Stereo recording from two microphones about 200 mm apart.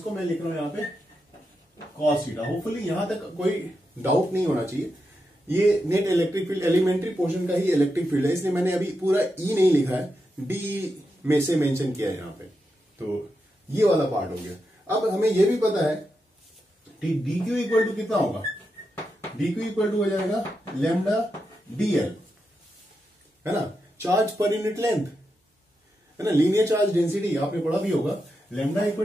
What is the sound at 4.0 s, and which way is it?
Speech, 10° right (ahead or behind).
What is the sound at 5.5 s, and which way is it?
Speech, 15° right (ahead or behind).